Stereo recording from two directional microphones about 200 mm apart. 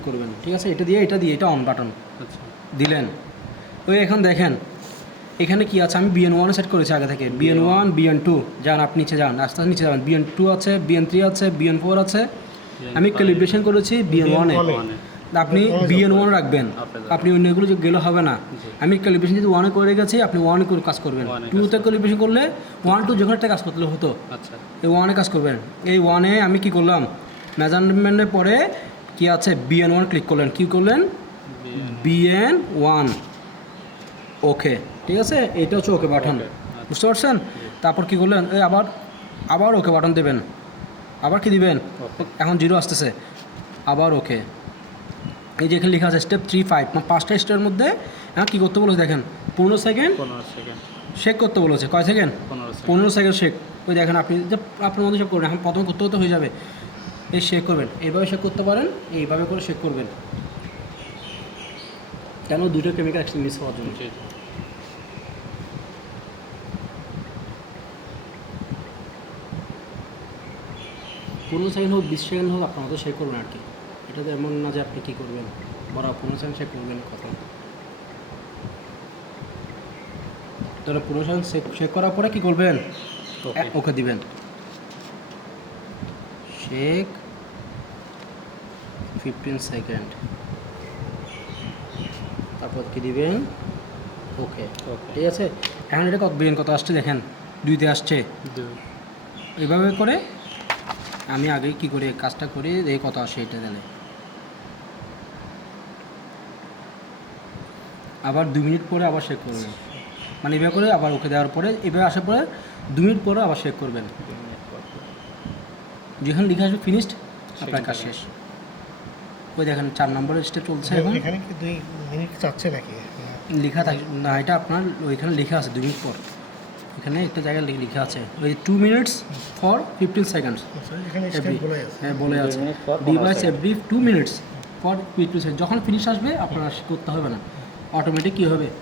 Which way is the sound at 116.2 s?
60° left (ahead or behind).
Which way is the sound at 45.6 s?
60° left (ahead or behind).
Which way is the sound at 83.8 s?
50° left (ahead or behind).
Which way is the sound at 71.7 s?
35° left (ahead or behind).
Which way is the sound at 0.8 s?
45° left (ahead or behind).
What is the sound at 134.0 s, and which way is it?
Speech, 55° left (ahead or behind).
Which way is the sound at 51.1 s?
60° left (ahead or behind).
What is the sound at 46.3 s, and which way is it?
Speech, 60° left (ahead or behind).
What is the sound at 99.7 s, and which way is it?
Speech, 60° left (ahead or behind).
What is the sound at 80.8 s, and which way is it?
Speech, 30° left (ahead or behind).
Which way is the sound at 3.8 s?
55° left (ahead or behind).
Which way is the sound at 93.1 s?
40° left (ahead or behind).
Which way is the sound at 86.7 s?
50° left (ahead or behind).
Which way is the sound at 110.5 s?
60° left (ahead or behind).